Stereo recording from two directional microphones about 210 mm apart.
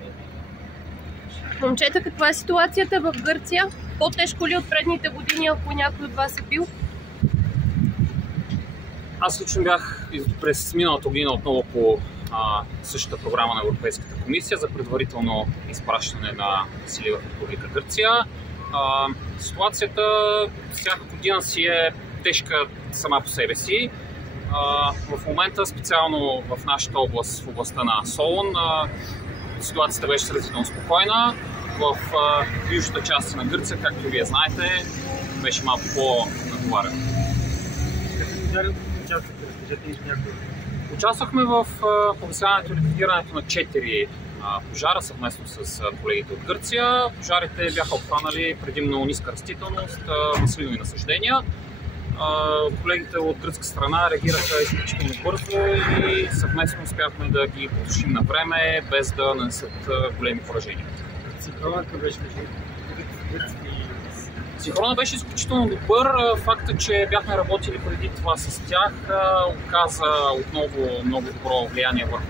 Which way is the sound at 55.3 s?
Centre (ahead or behind).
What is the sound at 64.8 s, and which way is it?
Speech, centre (ahead or behind).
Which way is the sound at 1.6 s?
5° left (ahead or behind).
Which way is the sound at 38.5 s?
20° left (ahead or behind).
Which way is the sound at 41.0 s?
10° right (ahead or behind).